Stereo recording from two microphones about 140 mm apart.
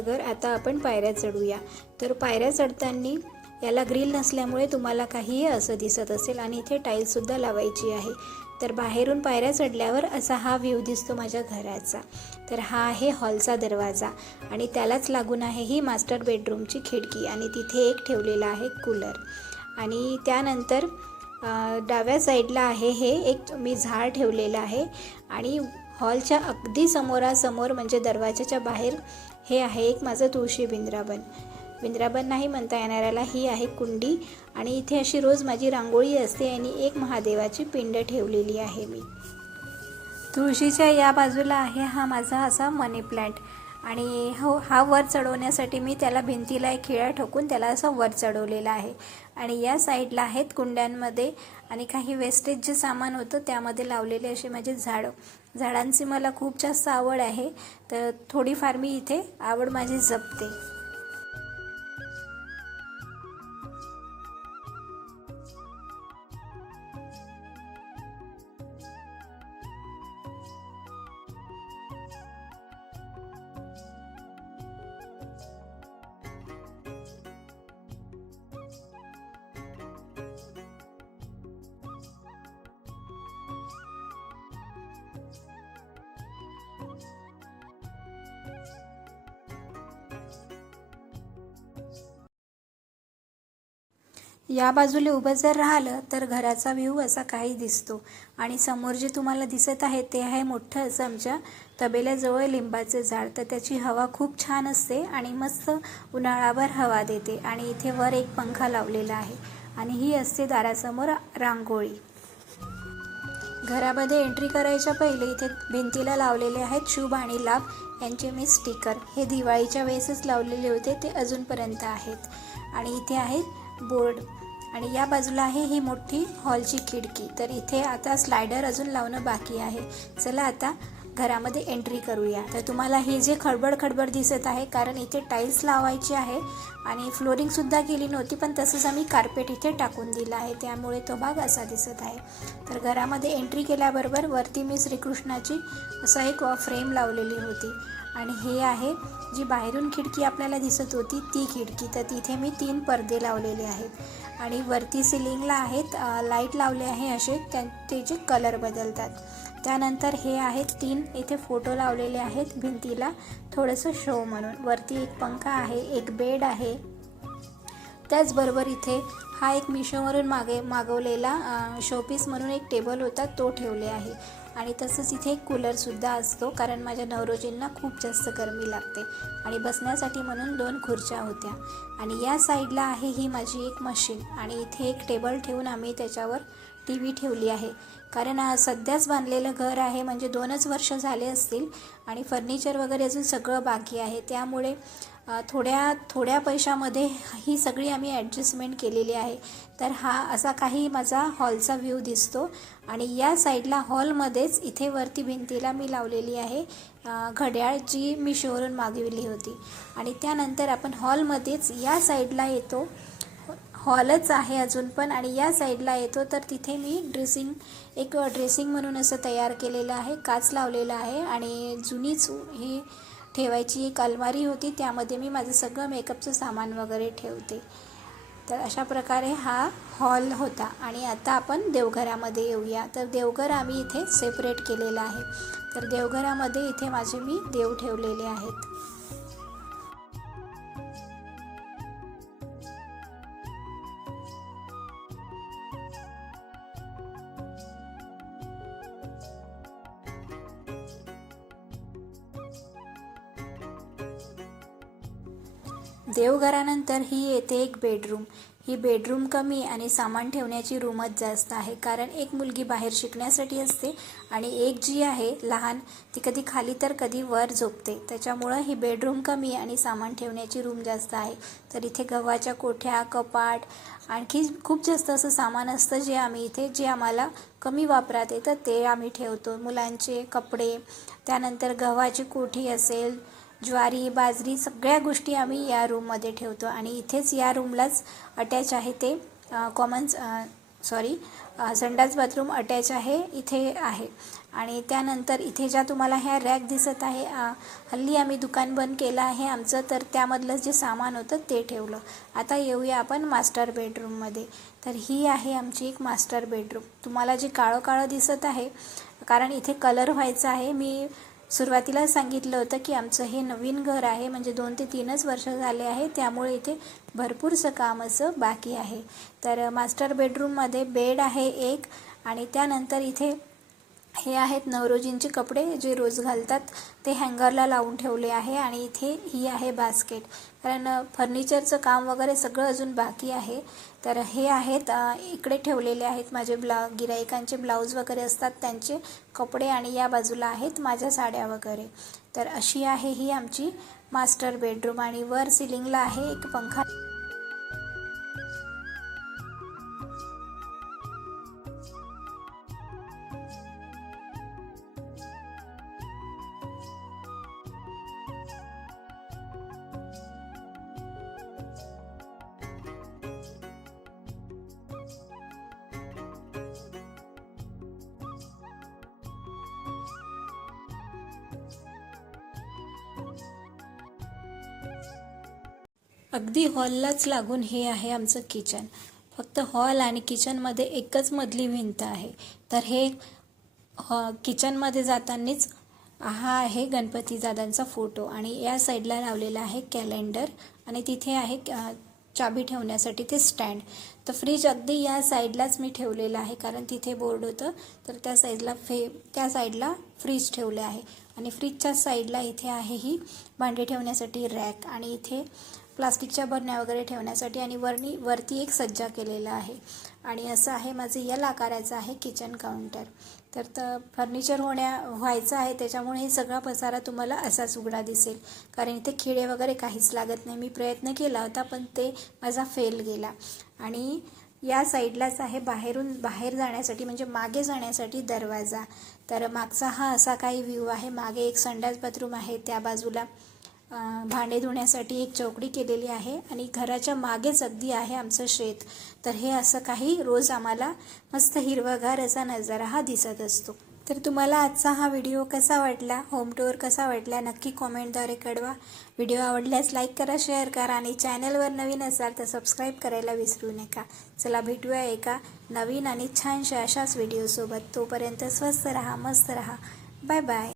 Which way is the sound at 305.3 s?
Centre (ahead or behind).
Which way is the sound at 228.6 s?
Centre (ahead or behind).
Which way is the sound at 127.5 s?
Centre (ahead or behind).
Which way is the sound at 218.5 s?
5° left (ahead or behind).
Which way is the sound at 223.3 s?
Centre (ahead or behind).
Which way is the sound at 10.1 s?
Centre (ahead or behind).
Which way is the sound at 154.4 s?
5° left (ahead or behind).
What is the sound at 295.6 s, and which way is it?
A woman's voice, 5° left (ahead or behind).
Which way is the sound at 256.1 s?
5° left (ahead or behind).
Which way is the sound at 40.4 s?
Centre (ahead or behind).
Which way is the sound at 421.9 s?
25° left (ahead or behind).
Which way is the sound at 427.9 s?
25° left (ahead or behind).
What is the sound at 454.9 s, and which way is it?
A woman's voice, 5° right (ahead or behind).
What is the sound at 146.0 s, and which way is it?
Speech, 5° left (ahead or behind).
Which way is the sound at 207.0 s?
5° left (ahead or behind).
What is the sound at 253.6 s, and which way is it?
Music, centre (ahead or behind).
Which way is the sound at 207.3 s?
Centre (ahead or behind).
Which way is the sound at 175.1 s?
Centre (ahead or behind).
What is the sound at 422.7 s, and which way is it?
A woman's voice, 10° right (ahead or behind).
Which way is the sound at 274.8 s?
5° left (ahead or behind).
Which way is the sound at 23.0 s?
Centre (ahead or behind).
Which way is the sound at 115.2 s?
Centre (ahead or behind).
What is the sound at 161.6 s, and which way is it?
A woman's voice, 5° left (ahead or behind).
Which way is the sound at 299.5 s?
5° left (ahead or behind).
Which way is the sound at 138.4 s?
5° left (ahead or behind).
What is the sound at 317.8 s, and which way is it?
A woman's voice, 5° left (ahead or behind).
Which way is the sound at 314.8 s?
5° left (ahead or behind).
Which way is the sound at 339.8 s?
Centre (ahead or behind).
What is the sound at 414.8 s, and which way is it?
A woman's voice, 10° right (ahead or behind).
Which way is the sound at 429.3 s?
Centre (ahead or behind).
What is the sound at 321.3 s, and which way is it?
A woman's voice, centre (ahead or behind).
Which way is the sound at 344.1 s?
5° left (ahead or behind).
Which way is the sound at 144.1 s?
5° left (ahead or behind).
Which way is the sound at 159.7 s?
5° left (ahead or behind).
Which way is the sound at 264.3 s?
Centre (ahead or behind).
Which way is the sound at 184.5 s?
Centre (ahead or behind).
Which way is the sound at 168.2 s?
5° left (ahead or behind).